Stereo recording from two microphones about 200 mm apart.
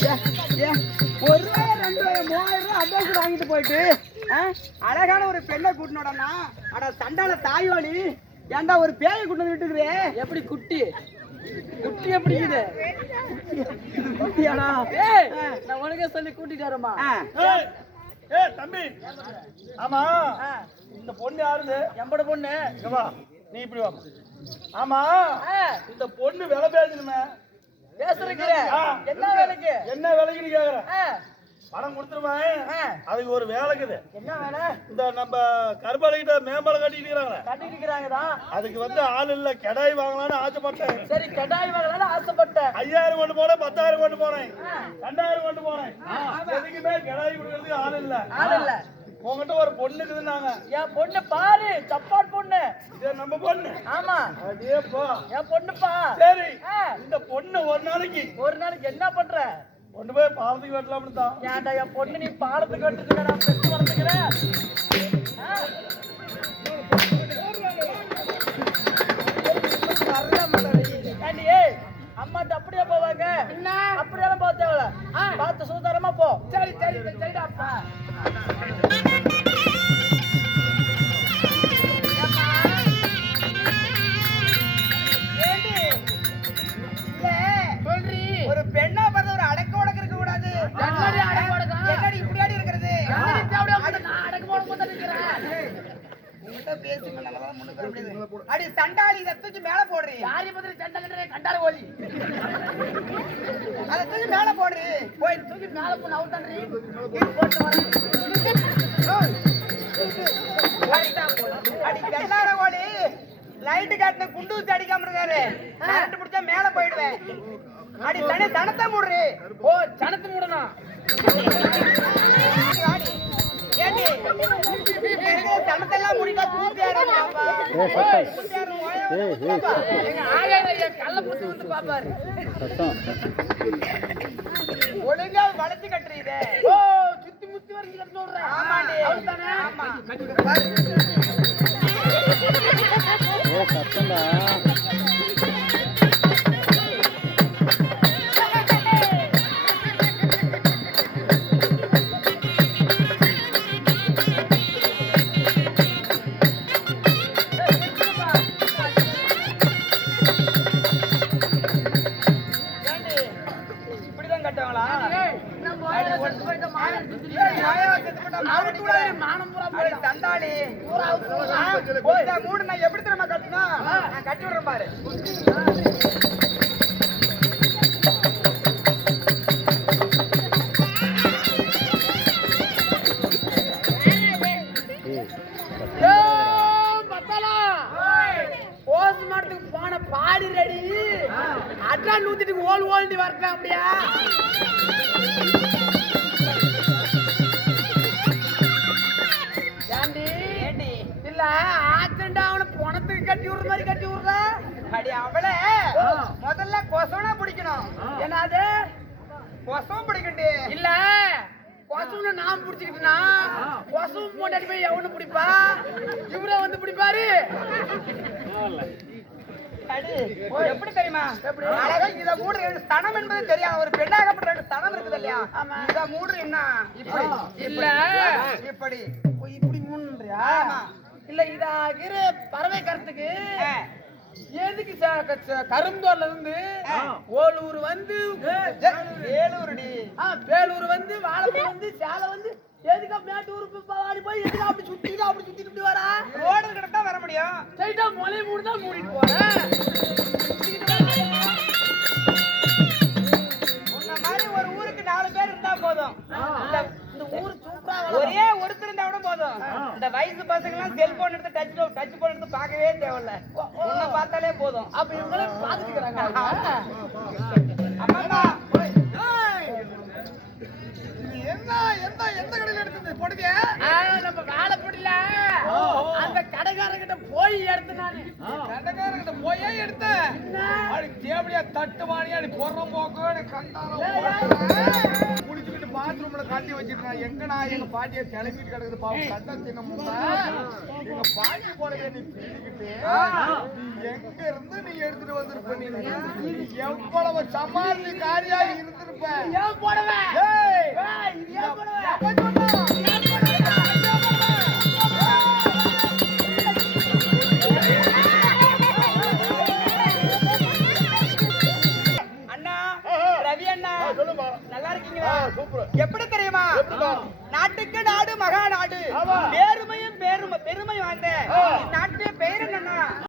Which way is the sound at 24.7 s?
5° right (ahead or behind).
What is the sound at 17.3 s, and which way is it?
A man's voice, 20° right (ahead or behind).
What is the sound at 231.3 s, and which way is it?
A man's voice, 5° right (ahead or behind).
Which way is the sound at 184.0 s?
45° left (ahead or behind).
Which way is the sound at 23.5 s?
5° left (ahead or behind).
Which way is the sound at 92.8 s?
10° right (ahead or behind).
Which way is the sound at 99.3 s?
20° right (ahead or behind).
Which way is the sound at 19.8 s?
5° left (ahead or behind).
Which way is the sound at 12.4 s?
45° left (ahead or behind).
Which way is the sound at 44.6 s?
5° right (ahead or behind).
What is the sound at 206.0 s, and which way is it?
Speech, 10° right (ahead or behind).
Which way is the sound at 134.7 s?
10° left (ahead or behind).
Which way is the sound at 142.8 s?
30° left (ahead or behind).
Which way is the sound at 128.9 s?
10° left (ahead or behind).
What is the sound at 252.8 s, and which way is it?
Cowbell, 15° right (ahead or behind).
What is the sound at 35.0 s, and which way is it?
A man's voice, 5° left (ahead or behind).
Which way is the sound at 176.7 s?
5° left (ahead or behind).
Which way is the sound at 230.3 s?
5° right (ahead or behind).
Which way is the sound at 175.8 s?
10° right (ahead or behind).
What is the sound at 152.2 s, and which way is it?
Music, 10° right (ahead or behind).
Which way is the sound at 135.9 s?
5° right (ahead or behind).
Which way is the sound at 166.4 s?
10° right (ahead or behind).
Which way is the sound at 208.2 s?
10° right (ahead or behind).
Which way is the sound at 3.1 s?
5° left (ahead or behind).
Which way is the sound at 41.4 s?
20° left (ahead or behind).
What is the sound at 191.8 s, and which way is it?
Speech, 10° right (ahead or behind).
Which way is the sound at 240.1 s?
5° right (ahead or behind).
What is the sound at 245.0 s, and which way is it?
A man's voice, centre (ahead or behind).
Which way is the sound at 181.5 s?
15° right (ahead or behind).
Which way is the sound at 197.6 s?
20° right (ahead or behind).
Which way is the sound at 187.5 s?
10° right (ahead or behind).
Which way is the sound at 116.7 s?
10° left (ahead or behind).